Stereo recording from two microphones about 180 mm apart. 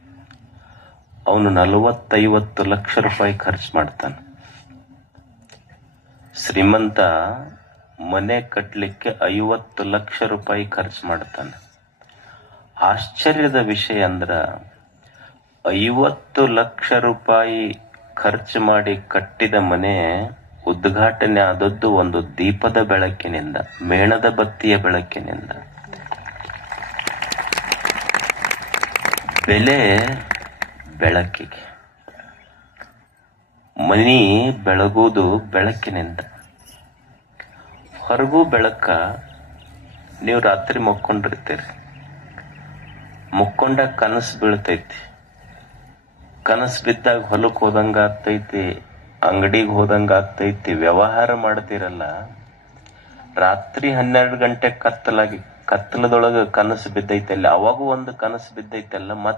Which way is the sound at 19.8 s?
45° right (ahead or behind).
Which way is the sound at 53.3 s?
40° right (ahead or behind).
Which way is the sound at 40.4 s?
60° right (ahead or behind).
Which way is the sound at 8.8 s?
40° right (ahead or behind).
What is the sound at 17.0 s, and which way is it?
Speech, 70° right (ahead or behind).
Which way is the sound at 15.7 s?
45° right (ahead or behind).